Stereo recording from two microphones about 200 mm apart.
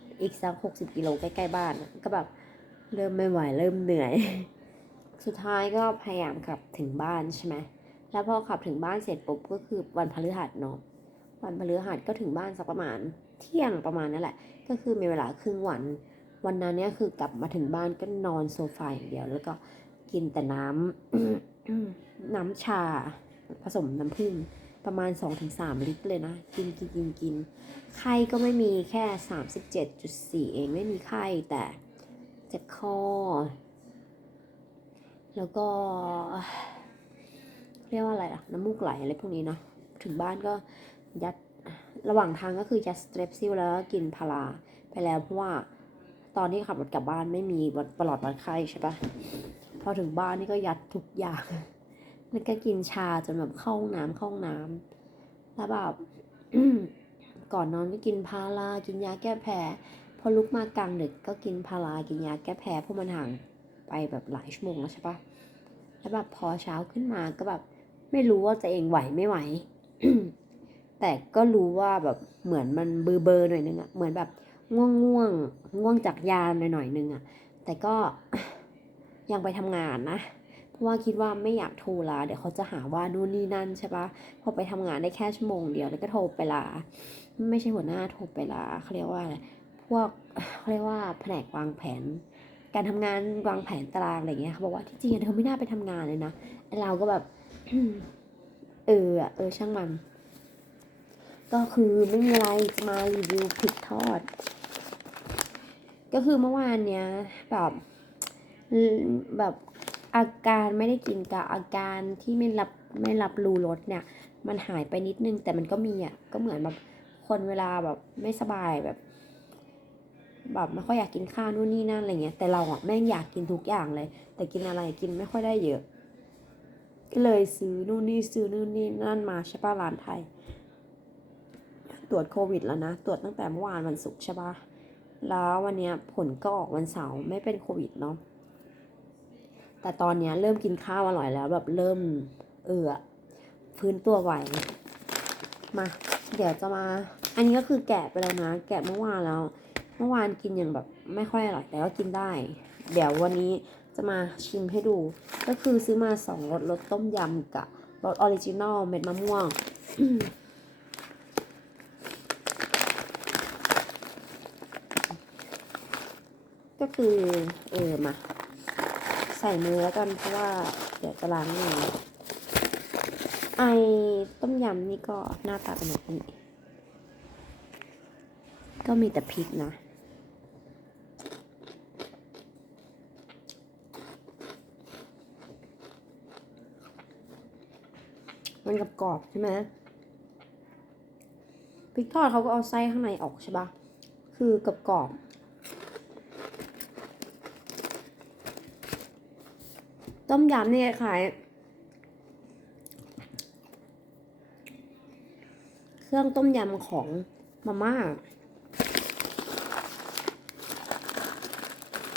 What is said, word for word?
อีกสักหกสิบกิโลใกล้ๆบ้านก็แบบเริ่มไม่ไหวเริ่มเหนื่อยสุดท้ายก็พยายามขับถึงบ้านใช่ไหมแล้วพอขับถึงบ้านเสร็จปุ๊บก็คือวันพฤหัสเนาะวันพฤหัสก็ถึงบ้านสักประมาณเที่ยงประมาณนั่นแหละก็คือมีเวลาครึ่งวันวันนั้นเนี่ยคือกลับมาถึงบ้านก็นอนโซฟาอย่างเดียวแล้วก็กินแต่น้ำ น้ำชาผสมน้ำผึ้งประมาณ สองถึงสาม ลิตรเลยนะกินกินกินกินไข้ก็ไม่มีแค่ สามสิบเจ็ดจุดสี่ เองไม่มีไข้แต่เจ็บคอแล้วก็เรียกว่าอะไรอะน้ำมูกไหลอะไรพวกนี้เนาะถึงบ้านก็ยัดระหว่างทางก็คือยัดสเตรปซิลแล้วกินพาราไปแล้วเพราะว่าตอนที่ขับรถกลับบ้านไม่มีปลอดวัดไข้ใช่ปะพอถึงบ้านนี่ก็ยัดทุกอย่างแล้วก็กินชาจนแบบเข้าห้องน้ำเข้าห้องน้ำแล้วแบบ ก่อนนอนก็กินพารากินยาแก้แพ้พอลุกมากลางดึกก็กินพารากินยาแก้แพ้เพราะมันห่างไปแบบหลายชั่วโมงแล้วใช่ปะแล้วแบบพอเช้าขึ้นมาก็แบบไม่รู้ว่าจะเองไหวไม่ไหว แต่ก็รู้ว่าแบบเหมือนมันเบอร์เบอร์หน่อยนึงอะเหมือนแบบง่วงง่วงง่วงจากยาหน่อยหน่อยนึงอะแต่ก็ ยังไปทำงานนะเพราะว่าคิดว่าไม่อยากโทรลาเดี๋ยวเขาจะหาว่านู่นนี่นั่นใช่ปะพอไปทำงานได้แค่ชั่วโมงเดียวแล้วก็โทรไปลาไม่ใช่หัวหน้าโทรไปลาเขาเรียกว่าอะไรพวกเขาเรียกว่าแผนกวางแผนการทำงานวางแผนตารางอะไรเงี้ยเขาบอกว่าที่จริงเธอไม่น่าไปทำงานเลยนะเราก็แบบ เออเออช่างมันก็คือไม่มีอะไรจะมารีวิวพริกทอดก็คือเมื่อวานเนี้ยแบบแบบอาการไม่ได้กินกับอาการที่ไม่รับไม่รับรู้รสเนี่ยมันหายไปนิดนึงแต่มันก็มีอ่ะก็เหมือนแบบคนเวลาแบบไม่สบายแบบแบบไม่ค่อยอยากกินข้าวนู่นนี่นั่นอะไรเงี้ยแต่เราอ่ะแม่งอยากกินทุกอย่างเลยแต่กินอะไรกินไม่ค่อยได้เยอะก็เลยซื้อนู่นนี่ซื้อนู่นนี่นั่นมาใช่ป่ะร้านไทยตรวจโควิดแล้วนะตรวจตั้งแต่เมื่อวานวันศุกร์ใช่ป่ะแล้ววันนี้ผลก็ออกวันเสาร์ไม่เป็นโควิดเนาะแต่ตอนนี้เริ่มกินข้าวอร่อยแล้วแบบเริ่มเออฟื้นตัวไหวมาเดี๋ยวจะมาอันนี้ก็คือแกะไปแล้วนะแกะเมื่อวานแล้วเมื่อวานกินอย่างแบบไม่ค่อยอร่อยแต่ก็กินได้เดี๋ยววันนี้จะมาชิมให้ดูก็คือซื้อมาสองรสรสต้มยำกับรสออริจินอลเม็ดมะม่วง ก็คือเออมาใส่มือแล้วกันเพราะว่าเดี๋ยวจะล้างมือไอต้มยำนี่ก็หน้าตาเป็นแบบนี้ก็มีแต่พริกนะมันกับกรอบใช่ไหมพริกทอดเขาก็เอาไส้ข้างในออกใช่ปะคือกับกรอบต้มยำนี่คล้ายเครื่องต้มยำของมาม่า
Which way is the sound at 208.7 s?
50° left (ahead or behind).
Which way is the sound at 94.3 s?
5° left (ahead or behind).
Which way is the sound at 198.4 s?
50° left (ahead or behind).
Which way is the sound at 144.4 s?
25° left (ahead or behind).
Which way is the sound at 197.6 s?
45° left (ahead or behind).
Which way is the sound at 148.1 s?
Centre (ahead or behind).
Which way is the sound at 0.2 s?
5° left (ahead or behind).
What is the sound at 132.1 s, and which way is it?
A woman's voice, 10° left (ahead or behind).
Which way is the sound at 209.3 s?
20° left (ahead or behind).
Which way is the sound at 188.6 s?
5° left (ahead or behind).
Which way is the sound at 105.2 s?
20° left (ahead or behind).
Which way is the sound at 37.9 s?
5° left (ahead or behind).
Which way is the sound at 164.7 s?
10° left (ahead or behind).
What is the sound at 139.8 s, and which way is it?
A woman's voice, 10° left (ahead or behind).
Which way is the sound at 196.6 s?
45° left (ahead or behind).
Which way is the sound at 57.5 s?
10° left (ahead or behind).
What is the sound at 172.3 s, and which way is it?
Crumpling, 50° left (ahead or behind).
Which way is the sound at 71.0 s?
5° left (ahead or behind).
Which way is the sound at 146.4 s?
10° left (ahead or behind).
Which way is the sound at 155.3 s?
5° right (ahead or behind).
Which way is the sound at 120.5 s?
10° left (ahead or behind).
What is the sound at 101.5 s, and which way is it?
Speech, 15° left (ahead or behind).